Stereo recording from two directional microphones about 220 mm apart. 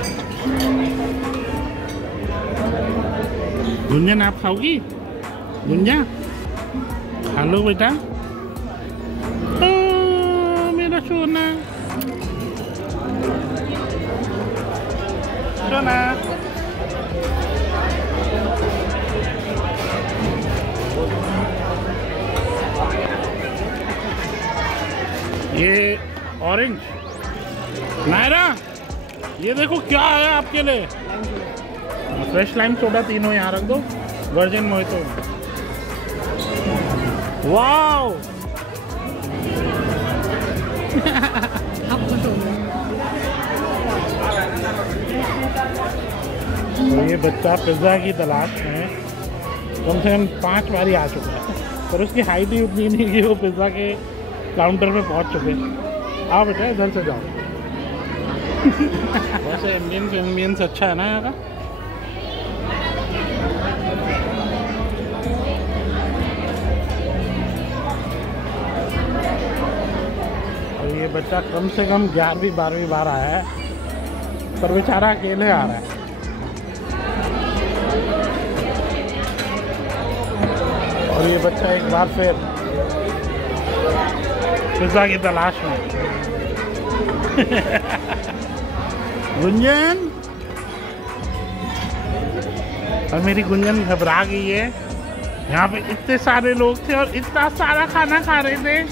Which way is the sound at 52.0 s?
30° left (ahead or behind).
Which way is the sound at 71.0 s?
15° left (ahead or behind).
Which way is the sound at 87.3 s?
Centre (ahead or behind).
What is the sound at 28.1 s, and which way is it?
A man's voice, 30° right (ahead or behind).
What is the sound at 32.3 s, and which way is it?
A man's voice, 20° right (ahead or behind).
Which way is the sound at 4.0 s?
35° right (ahead or behind).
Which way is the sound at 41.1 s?
20° right (ahead or behind).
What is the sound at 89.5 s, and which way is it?
Speech, 15° right (ahead or behind).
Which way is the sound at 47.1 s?
35° left (ahead or behind).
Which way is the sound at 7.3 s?
40° right (ahead or behind).